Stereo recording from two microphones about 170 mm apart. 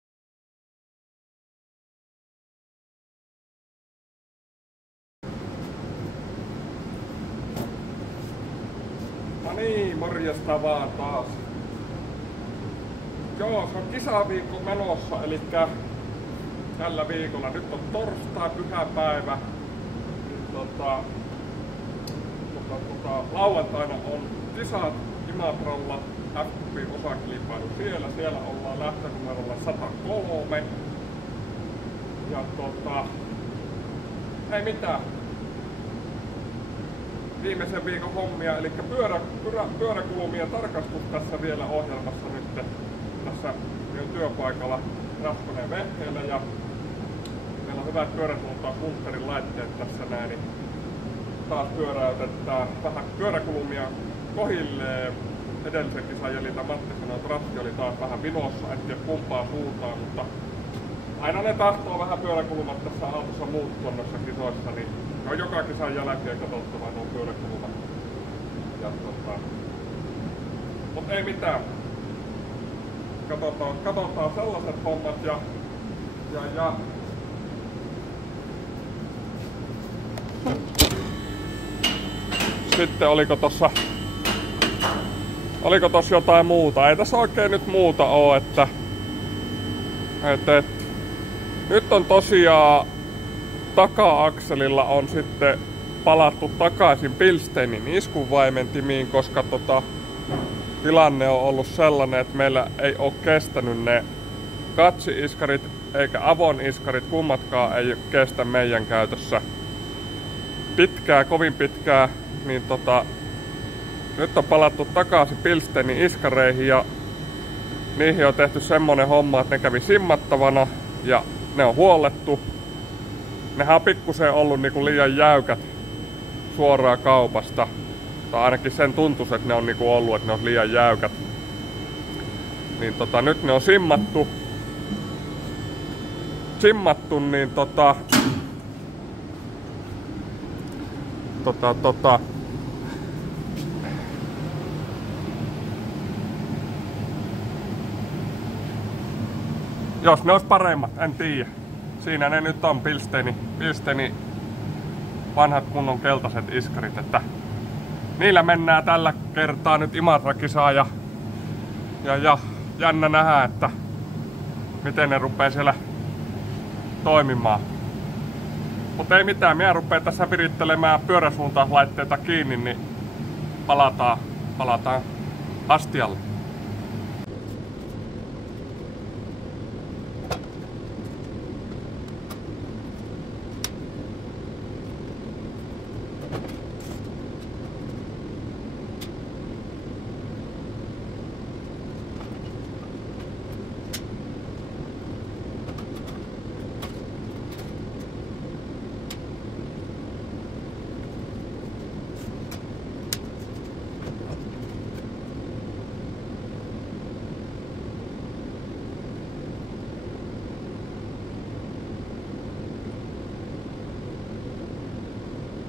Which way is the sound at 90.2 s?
10° right (ahead or behind).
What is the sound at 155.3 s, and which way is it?
Speech, 15° right (ahead or behind).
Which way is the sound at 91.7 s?
15° right (ahead or behind).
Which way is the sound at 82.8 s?
5° right (ahead or behind).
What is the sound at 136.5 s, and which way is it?
Speech, 10° right (ahead or behind).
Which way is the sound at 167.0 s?
10° right (ahead or behind).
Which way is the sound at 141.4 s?
15° right (ahead or behind).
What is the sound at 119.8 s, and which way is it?
Speech, 10° right (ahead or behind).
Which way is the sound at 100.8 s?
10° right (ahead or behind).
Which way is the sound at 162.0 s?
Centre (ahead or behind).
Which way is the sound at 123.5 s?
15° right (ahead or behind).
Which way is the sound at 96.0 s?
15° right (ahead or behind).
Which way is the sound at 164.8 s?
5° right (ahead or behind).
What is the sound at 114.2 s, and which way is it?
Speech, 10° right (ahead or behind).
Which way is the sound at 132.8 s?
10° right (ahead or behind).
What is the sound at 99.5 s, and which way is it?
Speech, 20° right (ahead or behind).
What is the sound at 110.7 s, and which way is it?
Speech, 10° right (ahead or behind).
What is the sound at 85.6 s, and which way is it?
Speech, 10° right (ahead or behind).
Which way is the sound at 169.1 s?
10° right (ahead or behind).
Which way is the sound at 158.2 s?
10° right (ahead or behind).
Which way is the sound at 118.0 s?
10° right (ahead or behind).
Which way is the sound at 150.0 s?
15° right (ahead or behind).